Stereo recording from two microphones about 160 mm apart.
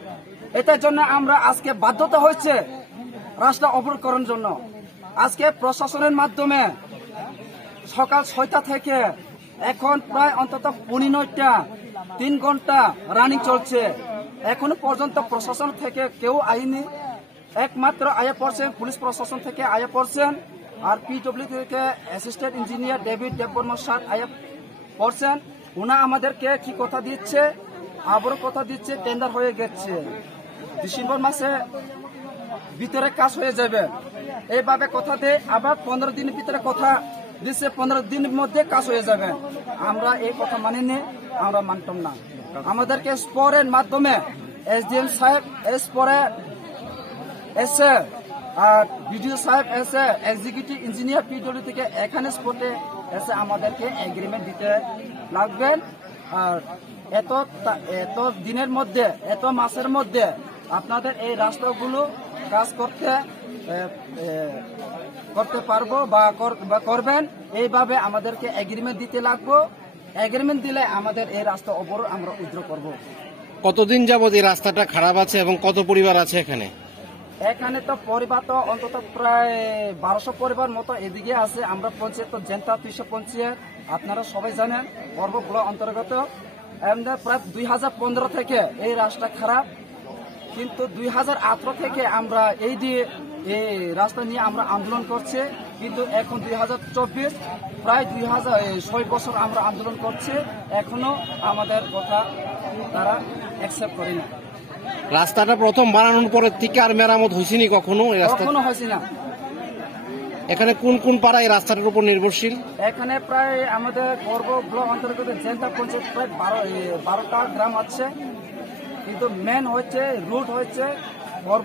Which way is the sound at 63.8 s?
25° right (ahead or behind).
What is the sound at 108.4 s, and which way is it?
Speech, 30° right (ahead or behind).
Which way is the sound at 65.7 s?
30° right (ahead or behind).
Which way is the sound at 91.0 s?
35° right (ahead or behind).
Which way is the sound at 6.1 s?
35° right (ahead or behind).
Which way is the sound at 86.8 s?
25° right (ahead or behind).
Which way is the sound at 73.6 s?
70° right (ahead or behind).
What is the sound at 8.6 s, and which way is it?
Speech, 35° right (ahead or behind).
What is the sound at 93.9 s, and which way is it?
Speech, 35° right (ahead or behind).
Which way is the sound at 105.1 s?
65° right (ahead or behind).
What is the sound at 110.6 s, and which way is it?
Speech, 65° right (ahead or behind).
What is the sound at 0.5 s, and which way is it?
Speech, 35° right (ahead or behind).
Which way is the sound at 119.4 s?
35° right (ahead or behind).